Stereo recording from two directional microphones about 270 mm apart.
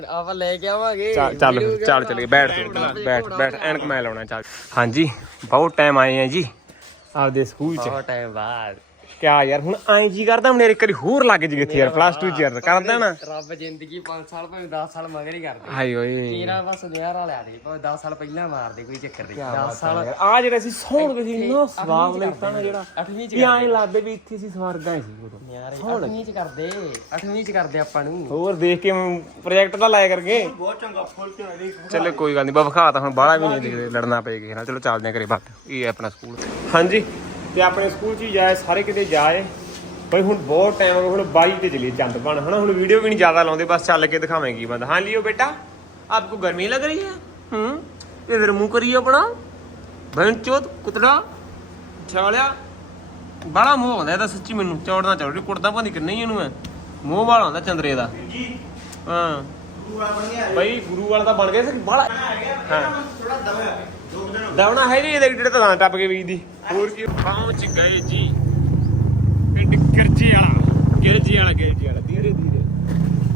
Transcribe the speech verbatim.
ਆਪਾਂ ਲੈ ਕੇ ਆਵਾਂਗੇ। ਚੱਲ ਚੱਲ ਚੱਲ ਬੈਠ ਬੈਠ ਬੈਠ ਐਨਕ ਮੈਂ ਲਾਉਣਾ। ਚੱਲ ਹਾਂਜੀ ਬਹੁਤ ਟਾਈਮ ਆਏ ਆ ਜੀ ਆਪਦੇ ਸਕੂਲ ਚ, ਬਹੁਤ ਟਾਈਮ ਬਾਅਦ। ਕਿਆ ਯਾਰ ਹੁਣ ਐਂ ਜੀ ਕਰਦਾ ਹੁਣ ਇੱਕ ਵਾਰੀ ਹੋਰ ਲੱਗ ਜੀ ਕਿੱਥੇ ਯਾਰ ਪਲੱਸ ਟੂ ਚ ਯਾਰ ਕਰਦਾ ਨਾ। ਰੱਬ ਜ਼ਿੰਦਗੀ ਪੰਜ ਸਾਲ ਭਾਵੇਂ ਦਸ ਸਾਲ ਮਗਰ ਹੀ ਕਰਦੇ। ਹਾਏ ਓਏ ਤੇਰਾ ਬਸ ਨਿਆਰਾ ਲਿਆ ਦੇ ਭਾਵੇਂ ਦਸ ਸਾਲ ਪਹਿਲਾਂ ਮਾਰਦੇ ਕੋਈ ਚੱਕਰ ਨਹੀਂ। ਦਸ ਸਾਲ ਆ ਜਿਹੜਾ ਅਸੀਂ ਸੌਣ ਗਏ ਸੀ ਨਾ ਸਵਾਗ ਲੈਤਾ ਨਾ ਜਿਹੜਾ ਅੱਠਵੀਂ ਚ ਐਂ ਲੱਗਦੇ ਵੀ ਇੱਥੇ ਸੀ ਸਵਰਗਾਂ ਹੀ ਸੀ ਉਦੋਂ ਯਾਰ। ਅੱਠਵੀਂ ਚ ਕਰਦੇ ਅੱਠਵੀਂ ਚ ਕਰਦੇ ਆਪਾਂ ਨੂੰ ਹੋਰ ਦੇਖ ਕੇ ਪ੍ਰੋਜੈਕਟ ਤਾਂ ਲਾਇਆ ਕਰਗੇ। ਬਹੁਤ ਚੰਗਾ ਫੁੱਲ ਤੇ ਚਲੋ ਕੋਈ ਗੱਲ ਨਹੀਂ ਬਾ ਵਿਖਾ ਤਾਂ ਹੁਣ ਬਾਹਲਾ ਵੀ ਨਹੀਂ ਦਿਖਦੇ ਲੜਨਾ ਪਏ ਕਿਸੇ ਨਾਲ। ਚਲੋ ਚੱਲਦੇ ਆ ਘਰੇ ਬਾਅਦ। ਇਹ ਆਪਣਾ ਸਕੂਲ ਹਾਂਜੀ ਤੇ ਆਪਣੇ ਸਕੂਲ ਚ ਹੀ ਜਾਏ ਸਾਰੇ ਕਿਤੇ ਜਾਏ ਬਈ। ਹੁਣ ਬਹੁਤ ਟਾਈਮ ਹੋ ਗਿਆ ਹੁਣ ਬਾਈ ਤੇ ਚਲੀਏ ਚੰਦ ਬਣ ਹਨਾ। ਹੁਣ ਵੀਡੀਓ ਵੀ ਨਹੀਂ ਜ਼ਿਆਦਾ ਲਾਉਂਦੇ ਬਸ ਚੱਲ ਕੇ ਦਿਖਾਵੇਂਗੀ ਬੰਦਾ। ਹਾਂ ਲਿਓ ਬੇਟਾ ਆਪਕੋ गर्मी लग रही है? हम्म ये फिर मुँह करिए अपना बहन चोत कुतड़ा छालिया बड़ा मोह आंदा ਇਹਦਾ ਸੱਚੀ ਮੈਨੂੰ। ਚੌੜਨਾ ਚੌੜੀ ਕੁੜਦਾ ਭਾਂਦੀ ਕਿੰਨਾ ਹੀ ਇਹਨੂੰ ਹੈ ਮੋਹ ਵਾਲਾ ਆਉਂਦਾ ਚੰਦਰੇ ਦਾ। ਹਾਂ ਬਈ ਗੁਰੂ ਵਾਲਾ ਤਾਂ ਬਣ ਗਿਆ ਸੀ ਬੜਾ। ਹਾਂ ਦਵਣਾ ਹੈ ਜੀ ਇਹਦੇ ਜਿਹੜੇ ਤਾਂ ਟੱਪ ਕੇ ਵੀਦੀ ਹੋਰ ਕੀ। ਪਹੁੰਚ ਗਏ ਜੀ ਪਿੰਡ ਗਿਰਜੇ ਵਾਲਾ ਗਿਰਜੇ ਵਾਲਾ ਗਿਰਜੇ ਵਾਲਾ ਧੀਰੇ ਧੀਰੇ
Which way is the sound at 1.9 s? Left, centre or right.
Centre.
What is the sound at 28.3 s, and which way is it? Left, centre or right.
A man's voice, centre.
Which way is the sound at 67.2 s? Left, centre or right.
Centre.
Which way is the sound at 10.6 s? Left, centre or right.
Centre.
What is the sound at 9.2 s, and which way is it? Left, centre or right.
A man's voice, centre.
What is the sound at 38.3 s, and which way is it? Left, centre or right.
A man's voice, centre.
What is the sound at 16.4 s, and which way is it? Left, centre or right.
A man's voice, left.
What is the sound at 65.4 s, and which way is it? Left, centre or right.
A man's voice, centre.